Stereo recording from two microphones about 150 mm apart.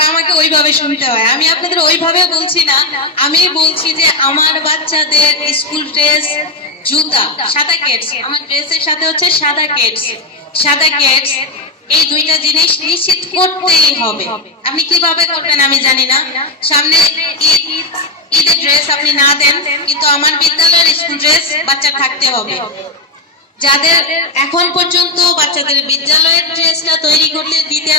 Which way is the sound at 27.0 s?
90° left.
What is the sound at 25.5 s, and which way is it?
A woman's voice, 40° left (ahead or behind).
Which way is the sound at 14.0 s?
40° left (ahead or behind).